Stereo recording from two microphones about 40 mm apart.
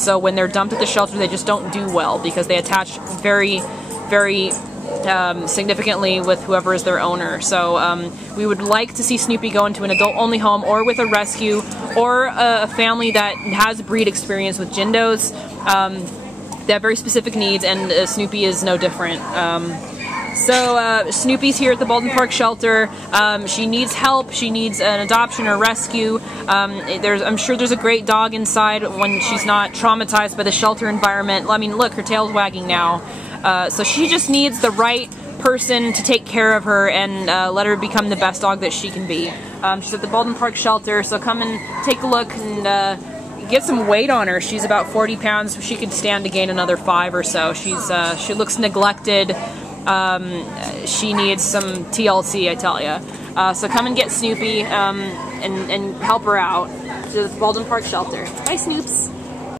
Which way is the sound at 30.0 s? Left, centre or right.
Centre.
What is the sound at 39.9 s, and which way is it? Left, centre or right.
Speech, left.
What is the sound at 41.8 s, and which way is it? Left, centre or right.
Speech, left.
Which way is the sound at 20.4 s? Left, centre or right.
Centre.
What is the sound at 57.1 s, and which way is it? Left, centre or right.
Speech, left.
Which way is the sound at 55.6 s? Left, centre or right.
Left.